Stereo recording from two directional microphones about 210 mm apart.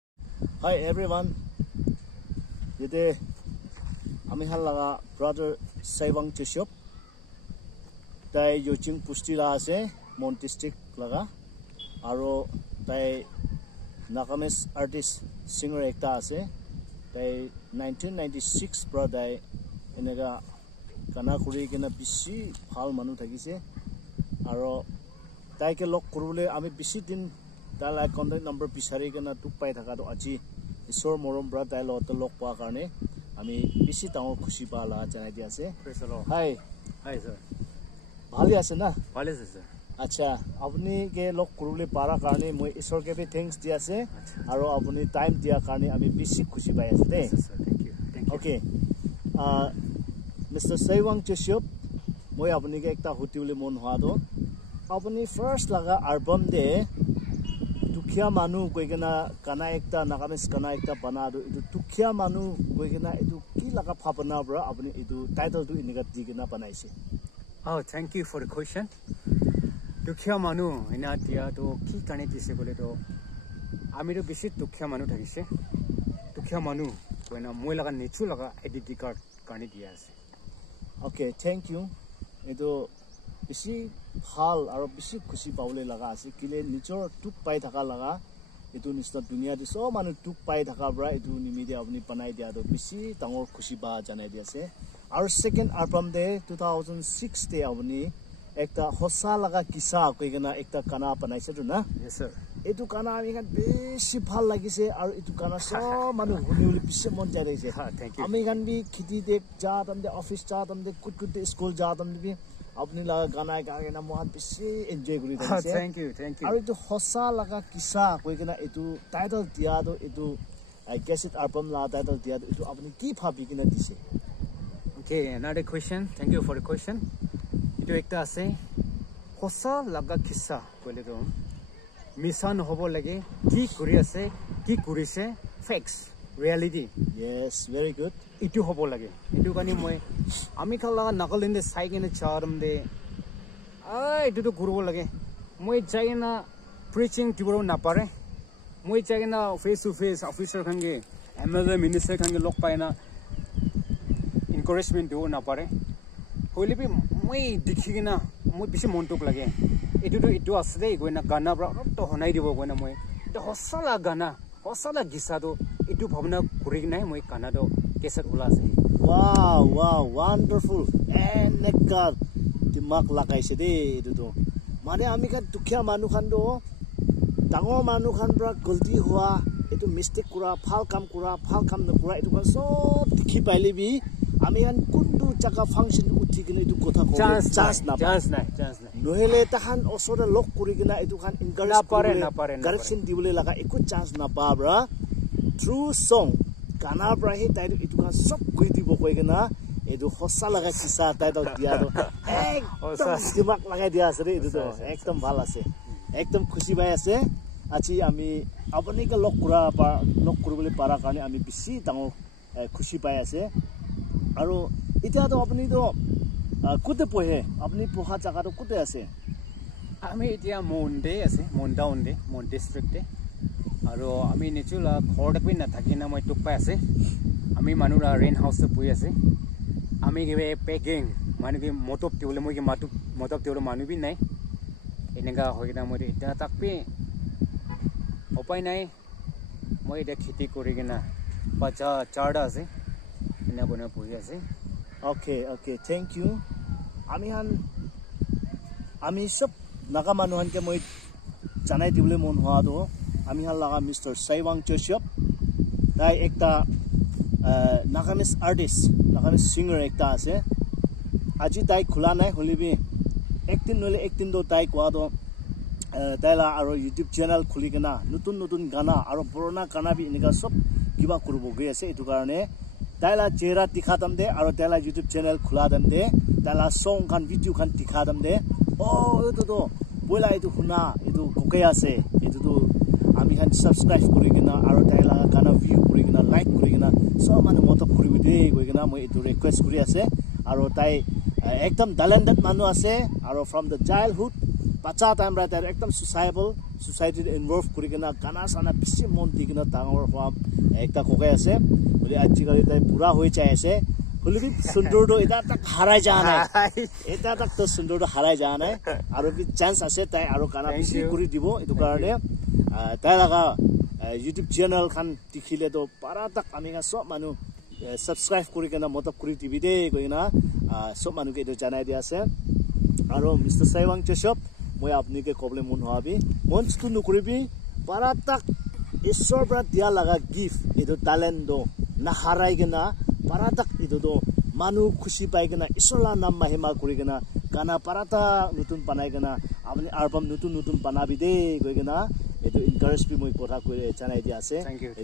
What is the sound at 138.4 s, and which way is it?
Speech, 15° left (ahead or behind).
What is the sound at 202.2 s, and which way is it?
Speech, 15° right (ahead or behind).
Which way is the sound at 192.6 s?
15° right (ahead or behind).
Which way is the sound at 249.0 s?
15° right (ahead or behind).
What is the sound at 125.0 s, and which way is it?
Speech, 15° left (ahead or behind).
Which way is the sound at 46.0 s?
15° right (ahead or behind).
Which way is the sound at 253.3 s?
15° right (ahead or behind).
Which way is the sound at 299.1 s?
20° right (ahead or behind).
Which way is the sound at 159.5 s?
Centre (ahead or behind).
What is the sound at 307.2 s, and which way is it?
Speech, 15° right (ahead or behind).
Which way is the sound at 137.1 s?
20° right (ahead or behind).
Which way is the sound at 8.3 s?
15° right (ahead or behind).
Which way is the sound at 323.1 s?
15° right (ahead or behind).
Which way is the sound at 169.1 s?
15° right (ahead or behind).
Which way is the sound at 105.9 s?
15° right (ahead or behind).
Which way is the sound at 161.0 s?
10° left (ahead or behind).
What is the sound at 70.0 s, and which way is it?
Speech, 15° left (ahead or behind).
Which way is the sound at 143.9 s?
15° left (ahead or behind).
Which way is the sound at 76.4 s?
15° left (ahead or behind).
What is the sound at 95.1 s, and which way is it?
Speech, 15° right (ahead or behind).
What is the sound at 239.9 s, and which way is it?
Speech, 15° left (ahead or behind).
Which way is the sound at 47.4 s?
10° left (ahead or behind).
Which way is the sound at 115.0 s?
15° right (ahead or behind).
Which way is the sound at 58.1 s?
15° right (ahead or behind).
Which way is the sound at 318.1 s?
15° right (ahead or behind).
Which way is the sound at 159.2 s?
15° left (ahead or behind).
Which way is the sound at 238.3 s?
15° left (ahead or behind).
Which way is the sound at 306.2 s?
15° left (ahead or behind).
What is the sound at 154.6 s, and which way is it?
Speech, 15° left (ahead or behind).